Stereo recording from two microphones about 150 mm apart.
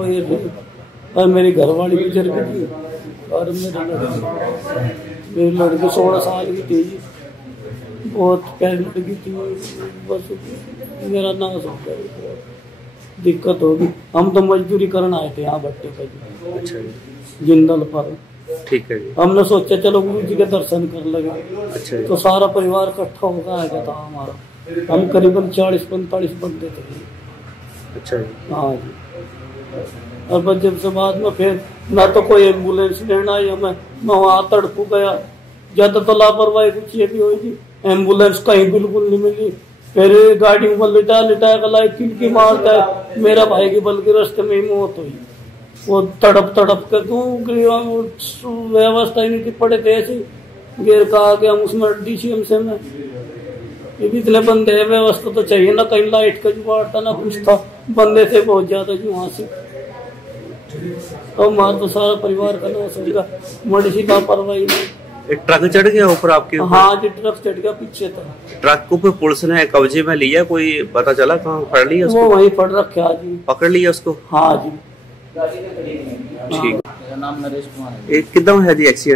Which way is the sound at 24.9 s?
10° left (ahead or behind).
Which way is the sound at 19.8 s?
5° left (ahead or behind).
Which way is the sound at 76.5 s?
Centre (ahead or behind).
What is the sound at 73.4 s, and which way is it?
A man's voice, 5° right (ahead or behind).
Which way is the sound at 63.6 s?
10° left (ahead or behind).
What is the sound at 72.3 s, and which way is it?
A man's voice, 10° left (ahead or behind).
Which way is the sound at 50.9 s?
10° left (ahead or behind).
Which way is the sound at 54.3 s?
5° left (ahead or behind).